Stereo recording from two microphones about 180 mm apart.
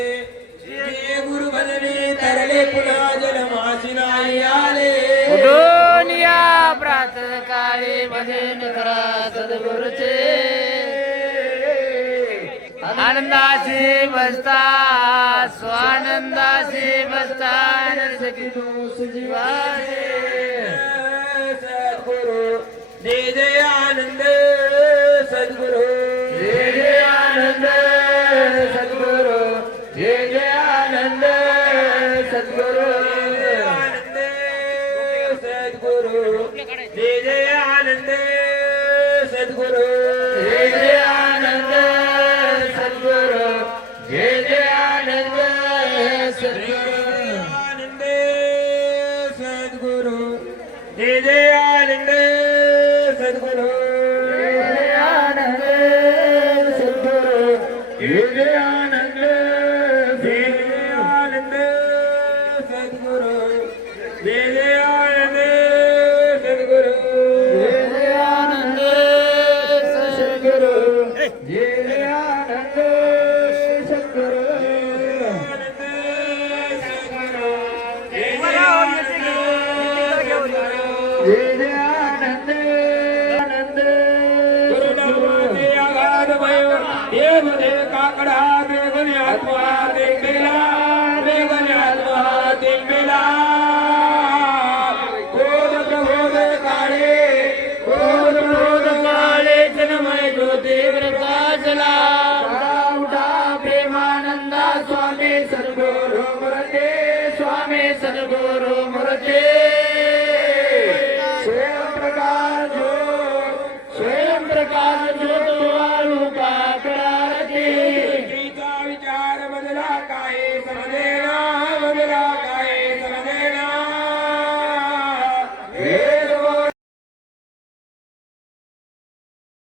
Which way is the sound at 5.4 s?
20° right (ahead or behind).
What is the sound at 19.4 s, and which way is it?
Chant, 25° right (ahead or behind).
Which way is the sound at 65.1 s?
90° right.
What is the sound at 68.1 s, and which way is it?
Chant, 25° right (ahead or behind).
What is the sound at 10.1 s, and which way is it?
Carnatic music, 25° right (ahead or behind).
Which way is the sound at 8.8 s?
40° right (ahead or behind).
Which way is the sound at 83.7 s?
40° right (ahead or behind).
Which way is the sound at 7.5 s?
25° right (ahead or behind).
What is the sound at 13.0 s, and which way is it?
Chant, 30° right (ahead or behind).